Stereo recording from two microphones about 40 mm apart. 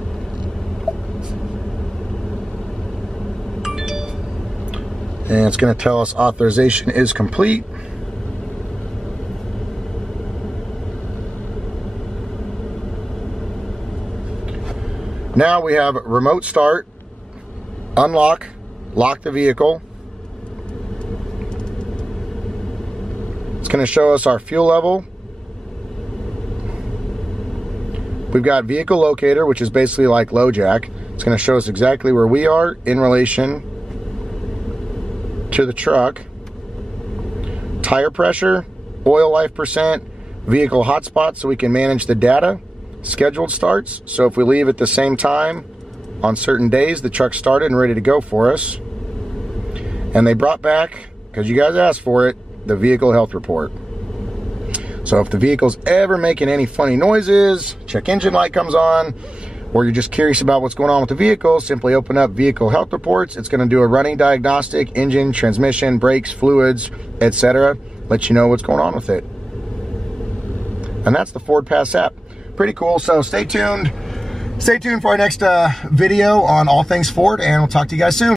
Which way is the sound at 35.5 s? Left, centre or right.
Right.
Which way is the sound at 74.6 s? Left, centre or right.
Centre.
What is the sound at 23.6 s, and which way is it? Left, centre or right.
Speech, right.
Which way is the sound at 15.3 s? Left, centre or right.
Right.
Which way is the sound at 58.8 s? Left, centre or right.
Centre.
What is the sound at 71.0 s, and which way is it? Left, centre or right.
Speech, right.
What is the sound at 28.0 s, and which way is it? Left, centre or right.
Speech, right.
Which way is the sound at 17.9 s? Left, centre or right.
Right.